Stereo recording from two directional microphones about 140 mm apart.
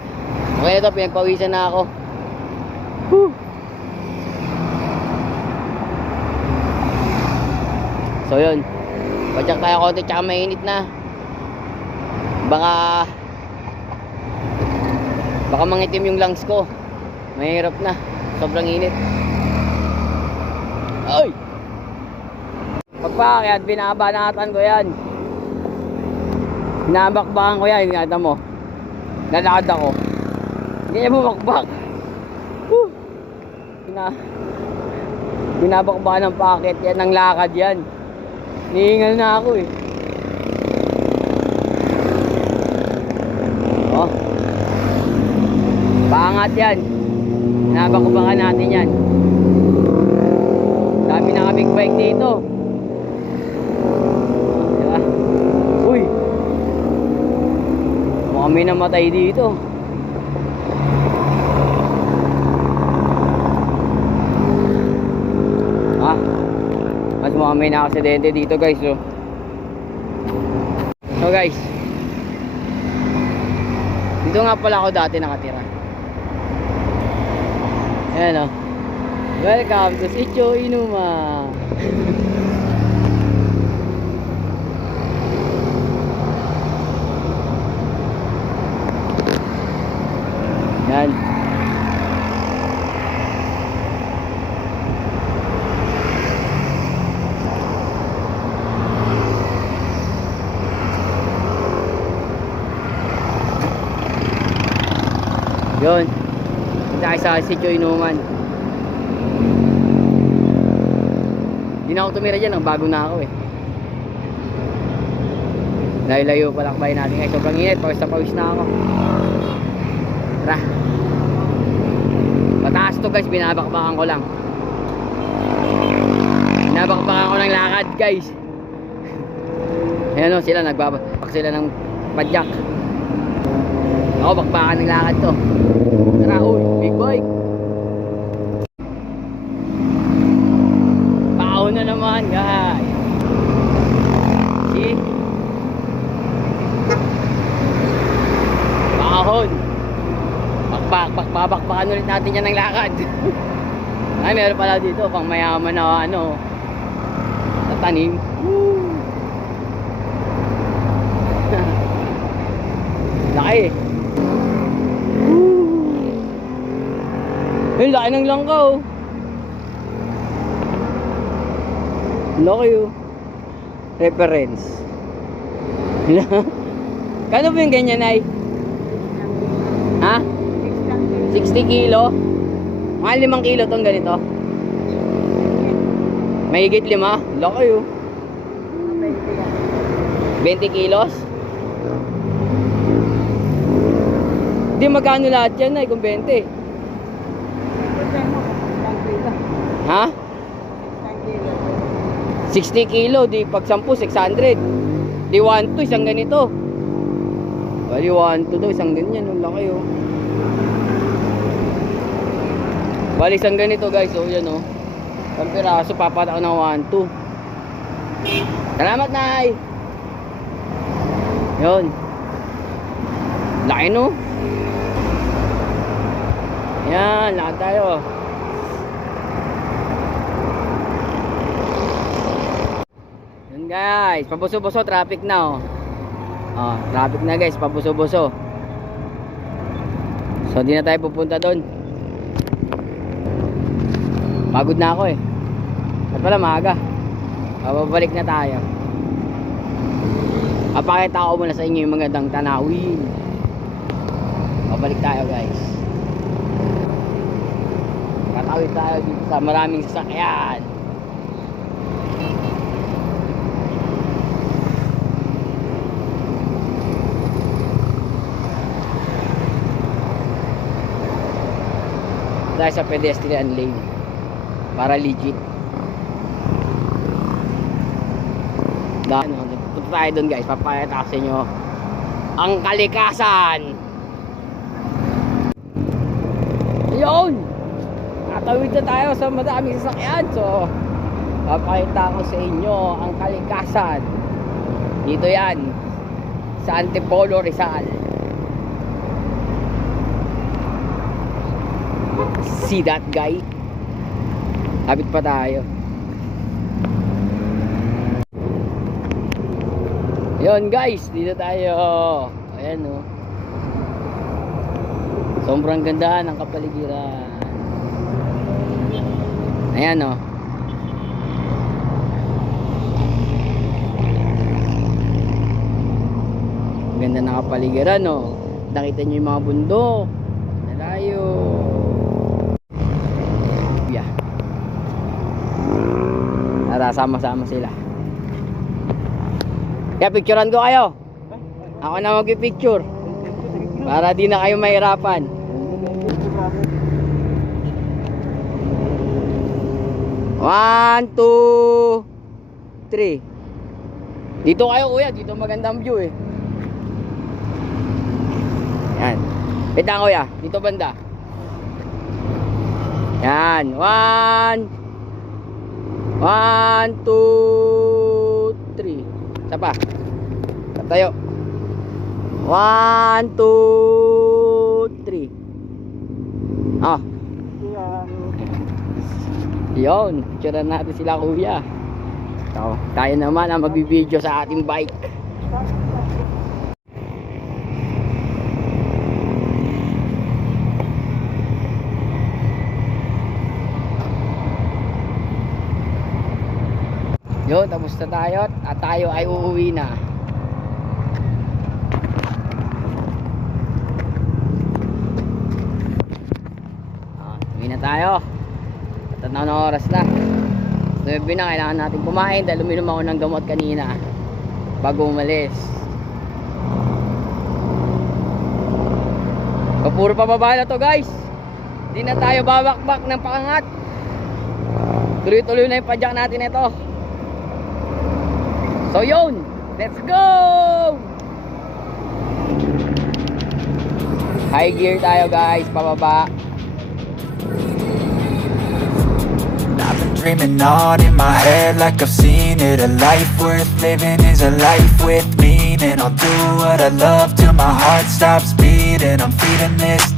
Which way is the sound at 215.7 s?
40° right (ahead or behind).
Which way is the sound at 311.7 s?
45° right (ahead or behind).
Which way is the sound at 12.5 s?
10° left (ahead or behind).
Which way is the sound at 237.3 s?
Centre (ahead or behind).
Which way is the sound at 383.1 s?
15° right (ahead or behind).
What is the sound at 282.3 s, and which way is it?
Speech, 5° right (ahead or behind).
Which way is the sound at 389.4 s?
Centre (ahead or behind).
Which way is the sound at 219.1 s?
5° right (ahead or behind).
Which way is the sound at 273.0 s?
5° right (ahead or behind).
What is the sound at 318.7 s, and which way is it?
Vehicle, centre (ahead or behind).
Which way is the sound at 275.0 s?
Centre (ahead or behind).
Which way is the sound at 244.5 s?
15° left (ahead or behind).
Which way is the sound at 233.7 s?
5° right (ahead or behind).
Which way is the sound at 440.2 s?
Centre (ahead or behind).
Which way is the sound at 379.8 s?
Centre (ahead or behind).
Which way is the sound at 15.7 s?
5° left (ahead or behind).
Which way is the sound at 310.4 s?
5° left (ahead or behind).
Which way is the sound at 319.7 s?
5° right (ahead or behind).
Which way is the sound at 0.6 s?
10° left (ahead or behind).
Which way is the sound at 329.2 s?
50° right (ahead or behind).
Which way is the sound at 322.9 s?
Centre (ahead or behind).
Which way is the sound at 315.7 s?
5° right (ahead or behind).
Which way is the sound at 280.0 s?
Centre (ahead or behind).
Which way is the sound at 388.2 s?
5° right (ahead or behind).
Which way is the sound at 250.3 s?
40° right (ahead or behind).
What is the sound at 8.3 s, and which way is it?
Speech, 5° left (ahead or behind).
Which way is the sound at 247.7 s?
30° right (ahead or behind).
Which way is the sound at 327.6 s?
5° right (ahead or behind).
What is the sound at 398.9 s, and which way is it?
Speech, centre (ahead or behind).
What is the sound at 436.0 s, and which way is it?
Speech, 30° left (ahead or behind).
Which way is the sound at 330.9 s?
10° right (ahead or behind).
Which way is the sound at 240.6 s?
5° right (ahead or behind).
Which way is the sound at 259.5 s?
Centre (ahead or behind).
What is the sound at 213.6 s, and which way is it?
Speech, 15° left (ahead or behind).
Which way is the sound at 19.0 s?
70° right (ahead or behind).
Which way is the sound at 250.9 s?
Centre (ahead or behind).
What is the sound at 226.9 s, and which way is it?
Speech, centre (ahead or behind).